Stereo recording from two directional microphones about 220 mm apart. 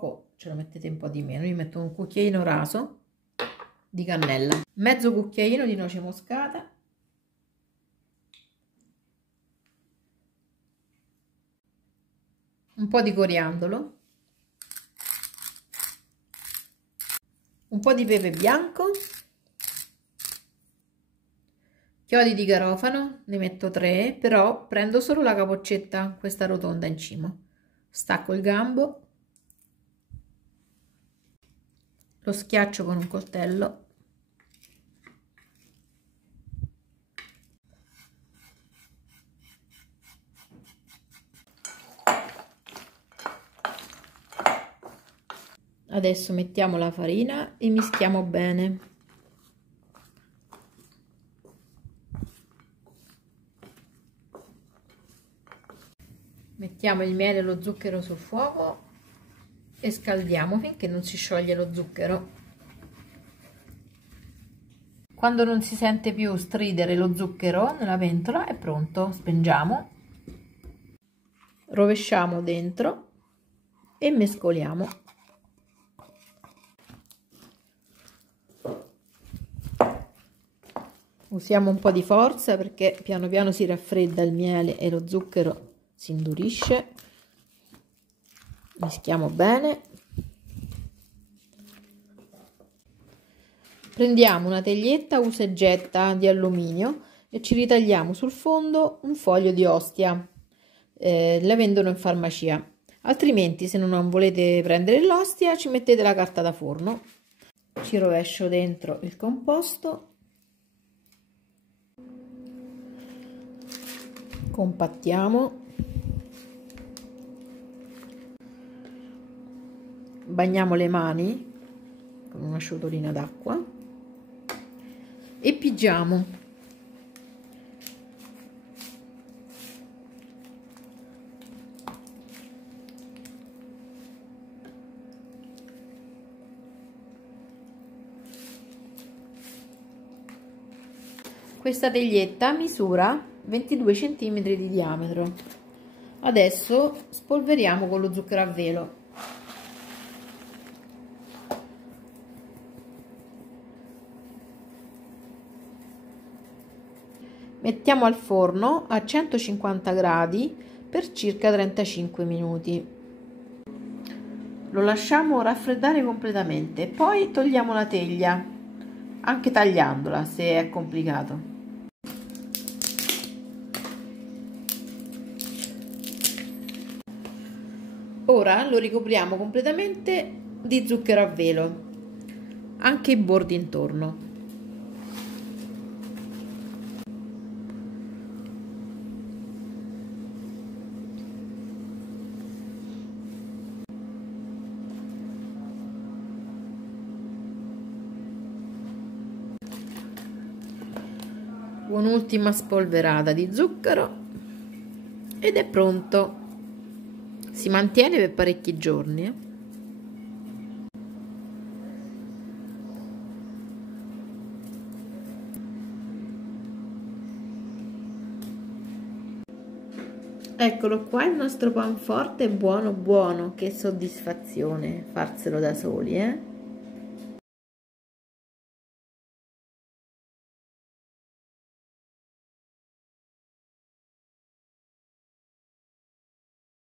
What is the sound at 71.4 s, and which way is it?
Speech, centre (ahead or behind).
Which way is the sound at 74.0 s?
5° right (ahead or behind).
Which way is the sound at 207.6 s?
40° right (ahead or behind).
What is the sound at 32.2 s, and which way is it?
Speech, 55° right (ahead or behind).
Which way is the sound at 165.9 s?
5° right (ahead or behind).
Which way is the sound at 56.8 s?
50° right (ahead or behind).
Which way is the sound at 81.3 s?
15° right (ahead or behind).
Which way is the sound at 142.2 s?
5° left (ahead or behind).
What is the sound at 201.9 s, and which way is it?
A woman's voice, 35° right (ahead or behind).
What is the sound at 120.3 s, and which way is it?
Speech, 5° right (ahead or behind).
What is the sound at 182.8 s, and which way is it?
A woman's voice, 40° right (ahead or behind).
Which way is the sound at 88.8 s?
25° right (ahead or behind).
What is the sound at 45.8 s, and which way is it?
A woman's voice, 25° right (ahead or behind).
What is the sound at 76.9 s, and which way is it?
Biting, 5° right (ahead or behind).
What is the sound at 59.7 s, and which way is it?
Speech, 50° right (ahead or behind).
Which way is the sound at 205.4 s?
40° right (ahead or behind).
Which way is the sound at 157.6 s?
5° left (ahead or behind).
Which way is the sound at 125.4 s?
40° left (ahead or behind).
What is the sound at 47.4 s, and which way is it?
Speech, 35° right (ahead or behind).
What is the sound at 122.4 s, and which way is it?
Speech, 5° right (ahead or behind).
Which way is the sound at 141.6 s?
Centre (ahead or behind).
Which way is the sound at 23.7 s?
50° right (ahead or behind).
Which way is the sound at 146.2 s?
35° left (ahead or behind).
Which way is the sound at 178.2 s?
40° right (ahead or behind).